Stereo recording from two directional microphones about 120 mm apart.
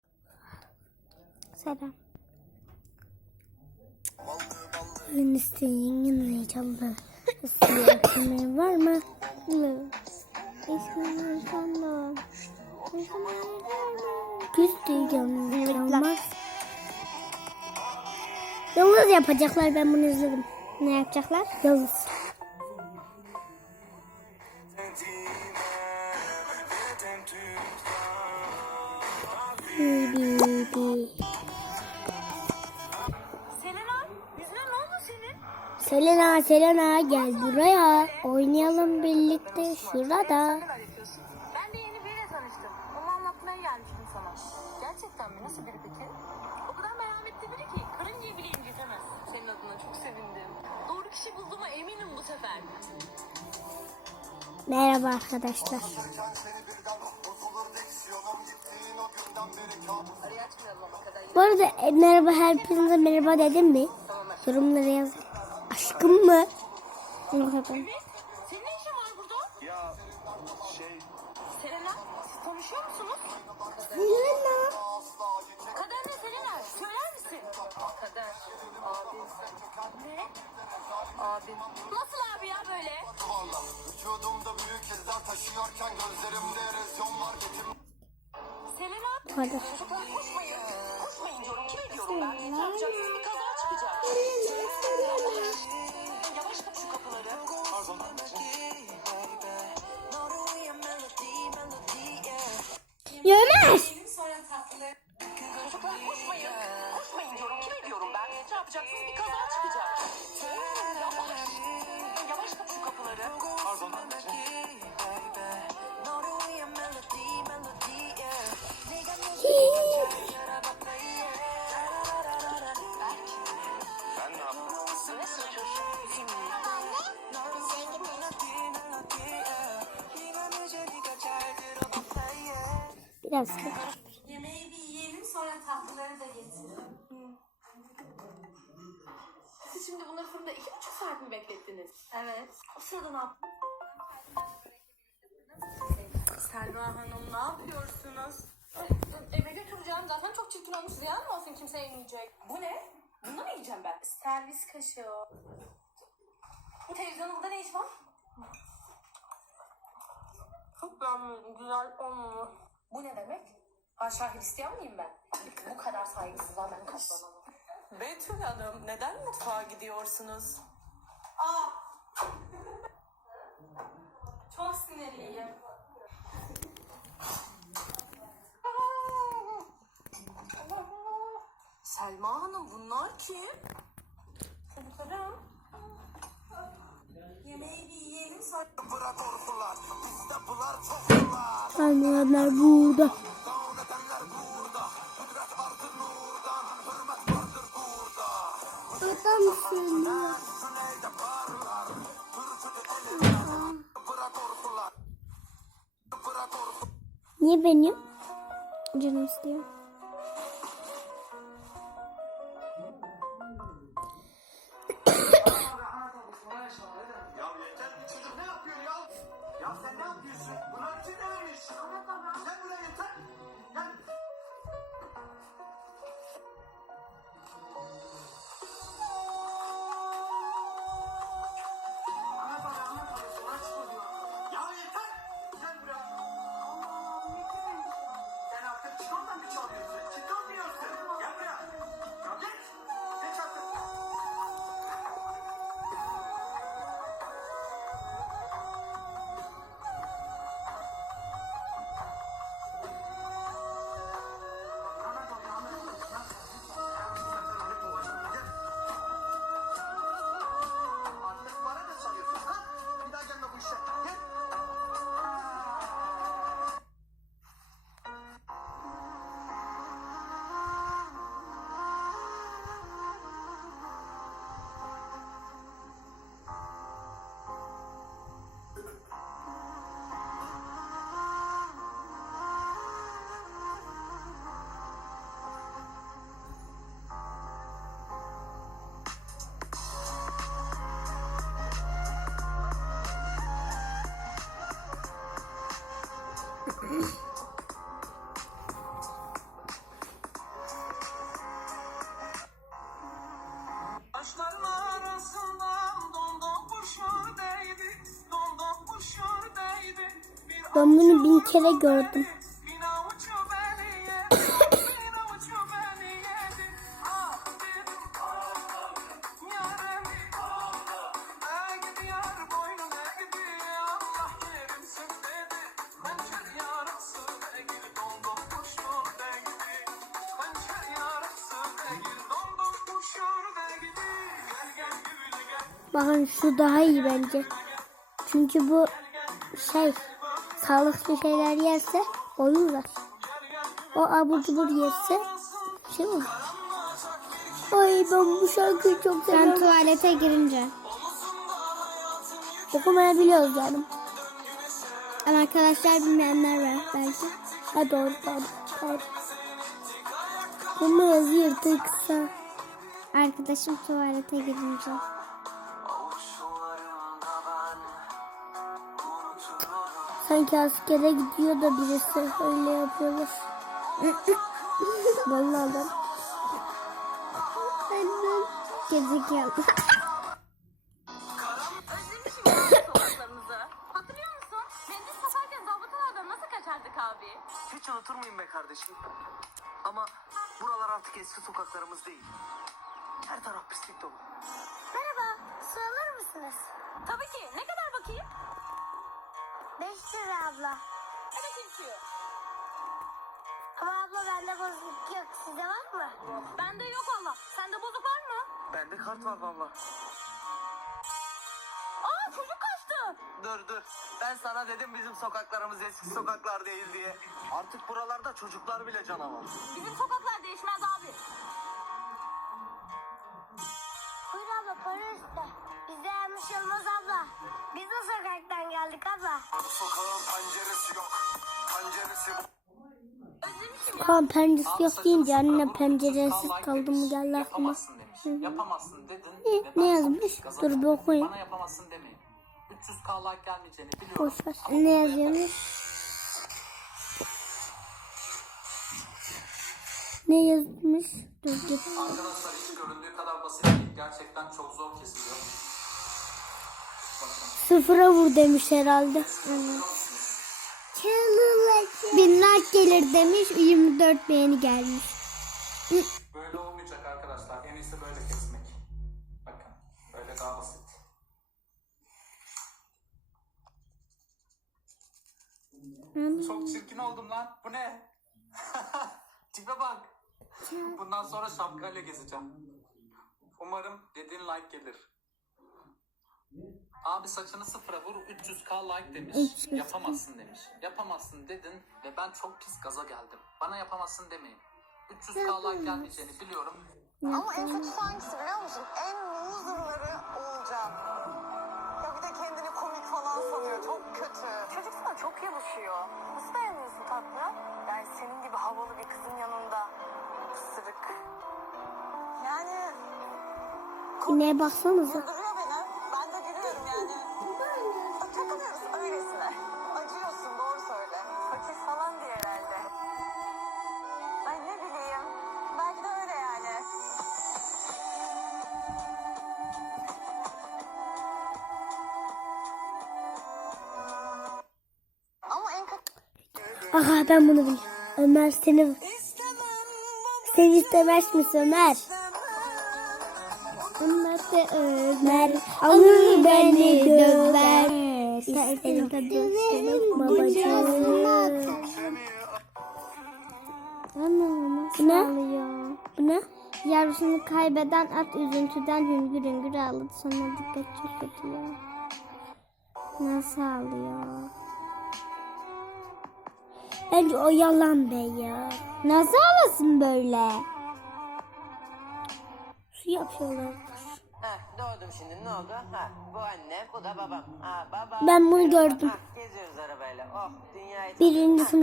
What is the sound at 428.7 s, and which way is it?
Speech, 35° right (ahead or behind).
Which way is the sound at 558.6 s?
40° right (ahead or behind).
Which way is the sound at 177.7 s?
30° right (ahead or behind).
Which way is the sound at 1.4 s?
5° right (ahead or behind).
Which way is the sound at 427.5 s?
50° right (ahead or behind).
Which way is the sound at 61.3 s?
5° right (ahead or behind).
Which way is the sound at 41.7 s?
35° right (ahead or behind).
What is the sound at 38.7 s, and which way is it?
Speech, 20° right (ahead or behind).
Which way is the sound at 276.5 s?
30° right (ahead or behind).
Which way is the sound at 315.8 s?
40° right (ahead or behind).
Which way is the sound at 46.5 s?
30° right (ahead or behind).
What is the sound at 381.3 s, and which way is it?
Music, 35° right (ahead or behind).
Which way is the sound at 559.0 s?
25° right (ahead or behind).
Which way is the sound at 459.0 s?
30° right (ahead or behind).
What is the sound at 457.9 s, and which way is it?
Speech, 5° left (ahead or behind).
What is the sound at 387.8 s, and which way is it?
Speech, 40° right (ahead or behind).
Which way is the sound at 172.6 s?
40° right (ahead or behind).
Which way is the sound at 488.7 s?
55° right (ahead or behind).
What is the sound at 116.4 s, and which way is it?
Music, 50° right (ahead or behind).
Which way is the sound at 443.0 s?
25° right (ahead or behind).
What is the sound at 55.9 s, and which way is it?
Music, 35° right (ahead or behind).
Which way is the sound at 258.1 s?
30° right (ahead or behind).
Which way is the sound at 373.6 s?
30° right (ahead or behind).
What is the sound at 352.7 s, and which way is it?
Speech, 20° right (ahead or behind).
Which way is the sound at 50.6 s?
40° right (ahead or behind).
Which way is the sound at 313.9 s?
35° right (ahead or behind).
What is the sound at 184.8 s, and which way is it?
Music, 25° right (ahead or behind).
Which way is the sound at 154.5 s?
90° right.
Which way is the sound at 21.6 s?
20° right (ahead or behind).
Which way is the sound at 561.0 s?
40° right (ahead or behind).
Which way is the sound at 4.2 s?
30° right (ahead or behind).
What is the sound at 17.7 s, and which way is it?
Music, 90° right.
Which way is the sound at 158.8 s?
35° right (ahead or behind).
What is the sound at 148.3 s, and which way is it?
Dog, 25° right (ahead or behind).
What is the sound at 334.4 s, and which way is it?
Music, 15° left (ahead or behind).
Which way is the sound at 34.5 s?
25° right (ahead or behind).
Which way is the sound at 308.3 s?
20° left (ahead or behind).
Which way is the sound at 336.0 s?
15° right (ahead or behind).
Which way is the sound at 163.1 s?
30° right (ahead or behind).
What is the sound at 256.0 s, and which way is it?
Music, 20° right (ahead or behind).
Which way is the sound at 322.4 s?
20° left (ahead or behind).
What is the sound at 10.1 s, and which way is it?
Music, 30° right (ahead or behind).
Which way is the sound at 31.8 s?
15° right (ahead or behind).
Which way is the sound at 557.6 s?
45° right (ahead or behind).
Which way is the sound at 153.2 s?
45° right (ahead or behind).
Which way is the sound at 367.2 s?
20° right (ahead or behind).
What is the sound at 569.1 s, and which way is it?
Speech, 40° right (ahead or behind).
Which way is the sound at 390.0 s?
45° right (ahead or behind).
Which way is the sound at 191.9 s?
30° right (ahead or behind).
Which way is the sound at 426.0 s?
50° right (ahead or behind).